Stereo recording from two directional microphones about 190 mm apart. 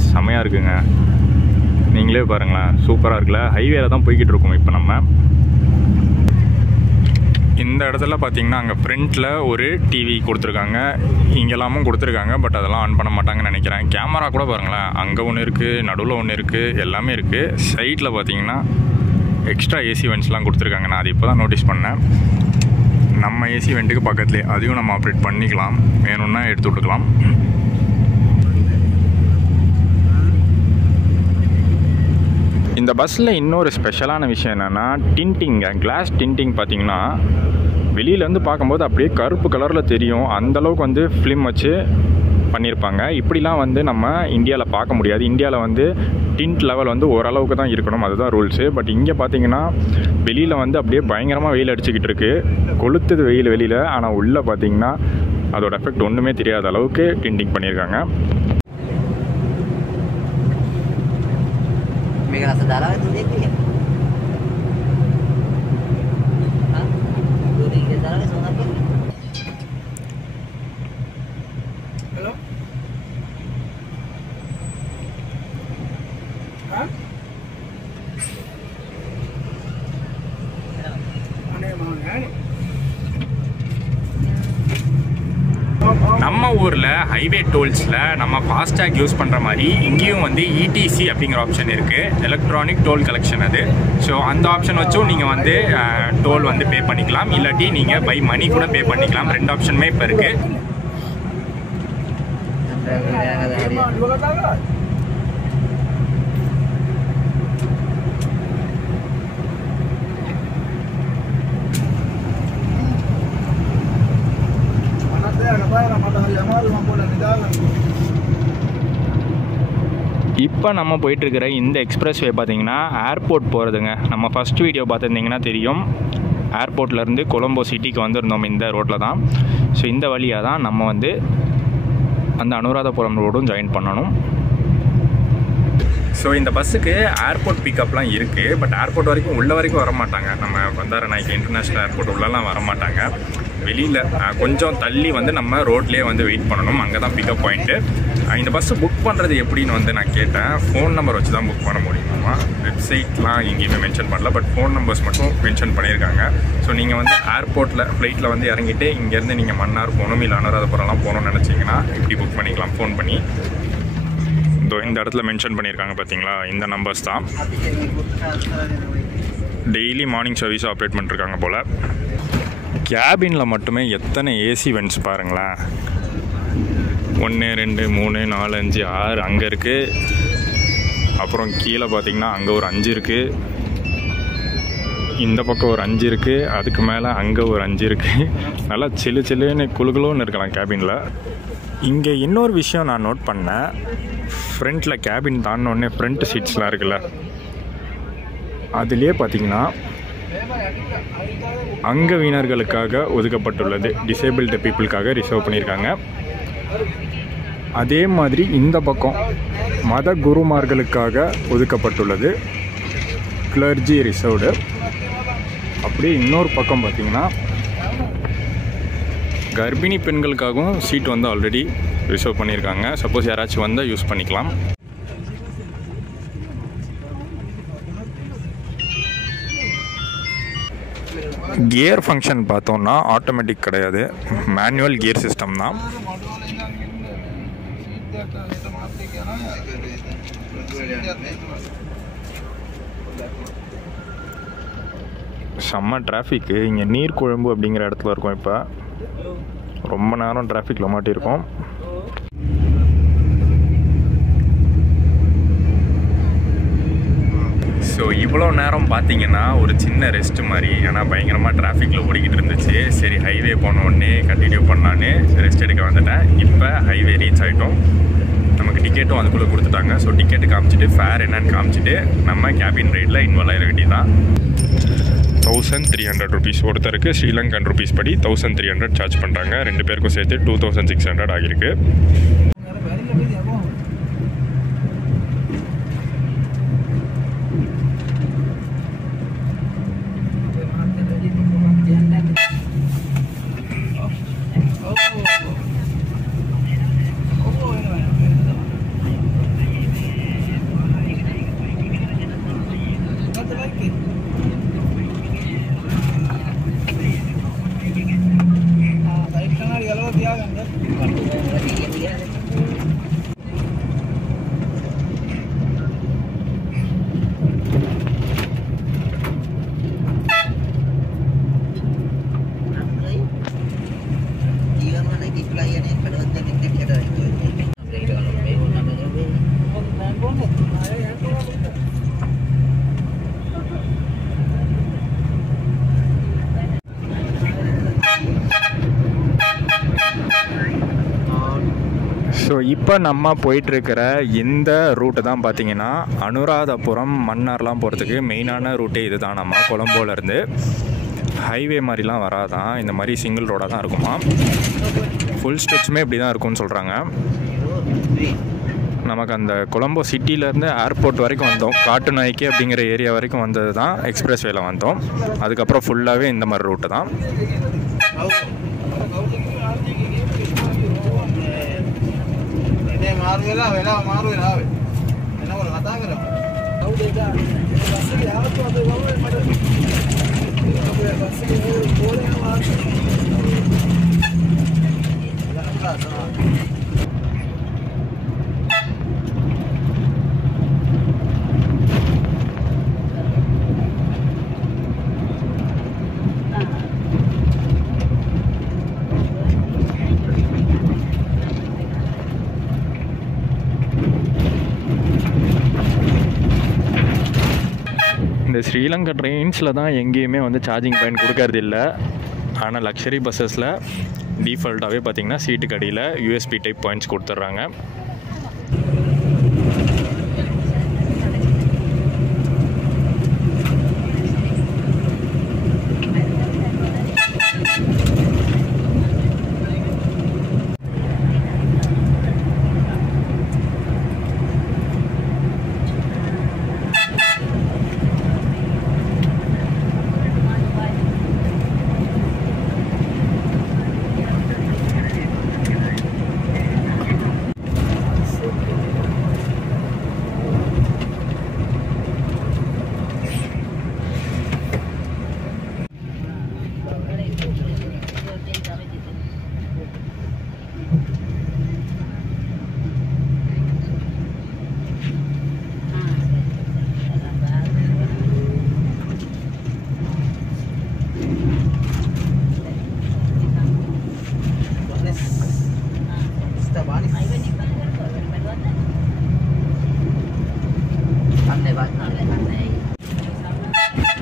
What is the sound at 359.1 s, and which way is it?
Speech, 30° left (ahead or behind).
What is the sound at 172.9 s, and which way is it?
Speech, 50° left (ahead or behind).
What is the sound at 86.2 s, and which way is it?
Speech, 10° right (ahead or behind).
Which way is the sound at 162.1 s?
10° right (ahead or behind).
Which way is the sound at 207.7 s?
15° right (ahead or behind).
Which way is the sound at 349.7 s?
35° left (ahead or behind).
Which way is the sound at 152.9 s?
10° right (ahead or behind).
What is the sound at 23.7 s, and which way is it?
Speech, 5° right (ahead or behind).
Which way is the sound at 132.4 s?
10° left (ahead or behind).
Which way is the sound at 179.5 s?
5° left (ahead or behind).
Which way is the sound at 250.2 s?
15° left (ahead or behind).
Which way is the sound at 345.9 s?
35° left (ahead or behind).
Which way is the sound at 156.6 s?
5° right (ahead or behind).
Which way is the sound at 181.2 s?
15° left (ahead or behind).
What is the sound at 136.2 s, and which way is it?
Speech, 10° right (ahead or behind).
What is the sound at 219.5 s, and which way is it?
Speech, centre (ahead or behind).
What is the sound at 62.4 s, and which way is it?
Speech, 10° right (ahead or behind).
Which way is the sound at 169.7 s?
10° right (ahead or behind).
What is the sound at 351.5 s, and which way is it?
Speech, 35° left (ahead or behind).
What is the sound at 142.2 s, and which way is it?
Speech, 5° right (ahead or behind).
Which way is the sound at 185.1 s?
5° right (ahead or behind).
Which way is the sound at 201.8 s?
10° right (ahead or behind).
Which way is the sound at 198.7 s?
10° right (ahead or behind).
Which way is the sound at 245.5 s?
15° left (ahead or behind).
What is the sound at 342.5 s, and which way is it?
Speech, 35° left (ahead or behind).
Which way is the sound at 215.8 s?
10° right (ahead or behind).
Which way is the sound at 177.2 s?
Centre (ahead or behind).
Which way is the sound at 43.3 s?
5° right (ahead or behind).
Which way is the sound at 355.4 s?
35° left (ahead or behind).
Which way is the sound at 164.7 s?
5° right (ahead or behind).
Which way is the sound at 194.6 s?
15° left (ahead or behind).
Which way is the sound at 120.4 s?
20° left (ahead or behind).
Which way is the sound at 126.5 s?
10° left (ahead or behind).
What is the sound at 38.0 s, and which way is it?
Speech, 5° left (ahead or behind).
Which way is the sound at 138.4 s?
10° right (ahead or behind).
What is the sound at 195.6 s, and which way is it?
Speech, centre (ahead or behind).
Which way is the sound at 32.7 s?
25° left (ahead or behind).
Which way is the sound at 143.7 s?
10° right (ahead or behind).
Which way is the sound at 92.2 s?
5° right (ahead or behind).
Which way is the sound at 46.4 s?
5° right (ahead or behind).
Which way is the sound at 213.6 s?
15° right (ahead or behind).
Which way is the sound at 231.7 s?
50° left (ahead or behind).